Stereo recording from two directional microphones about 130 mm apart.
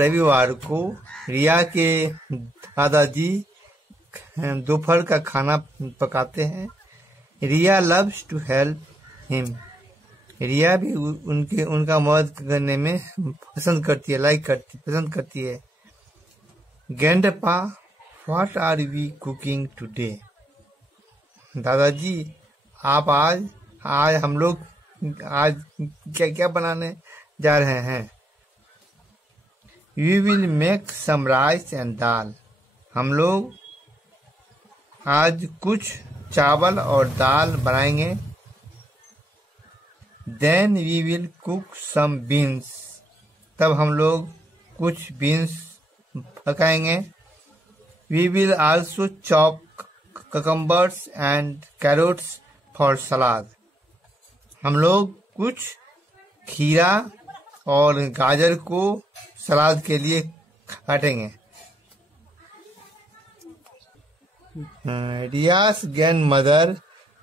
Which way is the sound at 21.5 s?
20° right (ahead or behind).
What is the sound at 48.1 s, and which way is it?
Speech, 15° right (ahead or behind).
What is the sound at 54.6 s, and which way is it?
A man's voice, 15° right (ahead or behind).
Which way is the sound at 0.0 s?
15° right (ahead or behind).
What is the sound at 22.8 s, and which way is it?
Speech, 15° right (ahead or behind).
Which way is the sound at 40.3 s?
15° right (ahead or behind).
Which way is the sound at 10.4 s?
20° right (ahead or behind).